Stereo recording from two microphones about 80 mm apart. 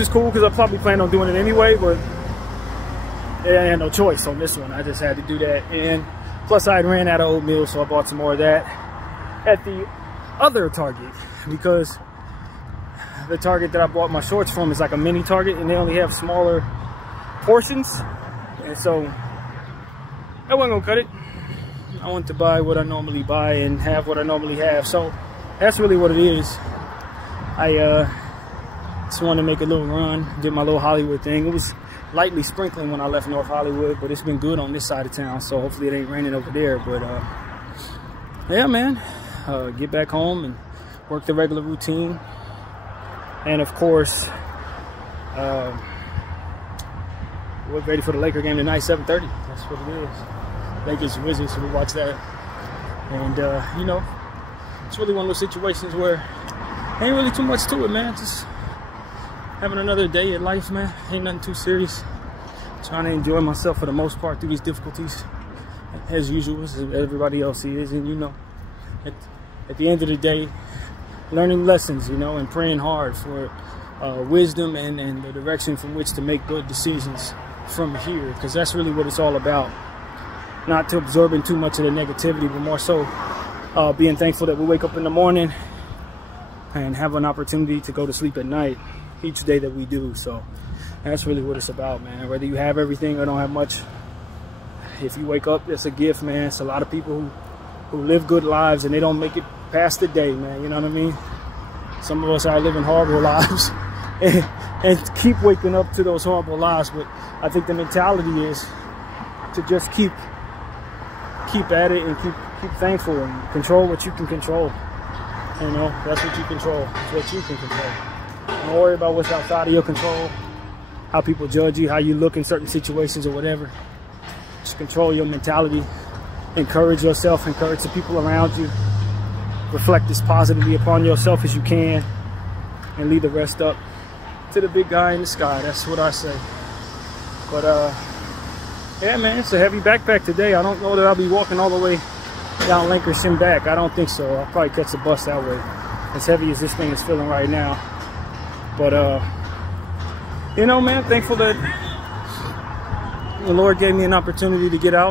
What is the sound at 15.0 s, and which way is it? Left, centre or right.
Speech, right.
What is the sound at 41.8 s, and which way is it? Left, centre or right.
Speech, right.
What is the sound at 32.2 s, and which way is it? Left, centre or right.
Speech, right.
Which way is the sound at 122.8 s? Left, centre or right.
Right.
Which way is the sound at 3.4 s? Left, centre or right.
Right.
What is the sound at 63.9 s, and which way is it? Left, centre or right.
Speech, right.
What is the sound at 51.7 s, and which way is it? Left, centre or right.
Speech, right.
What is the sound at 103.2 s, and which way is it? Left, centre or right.
Speech, right.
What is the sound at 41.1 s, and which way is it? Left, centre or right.
Speech, right.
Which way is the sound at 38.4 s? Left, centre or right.
Right.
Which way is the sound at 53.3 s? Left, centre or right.
Right.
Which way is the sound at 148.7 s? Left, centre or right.
Right.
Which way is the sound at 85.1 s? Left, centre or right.
Right.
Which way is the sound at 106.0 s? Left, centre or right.
Right.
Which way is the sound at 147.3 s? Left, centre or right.
Right.